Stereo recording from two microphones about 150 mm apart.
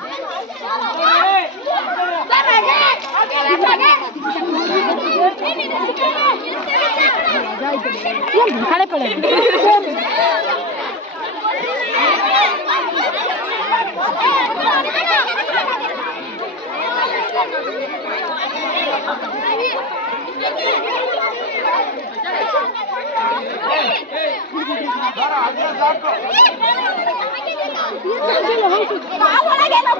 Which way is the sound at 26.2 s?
85° left.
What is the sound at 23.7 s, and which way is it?
Chatter, 90° left.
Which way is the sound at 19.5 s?
70° left (ahead or behind).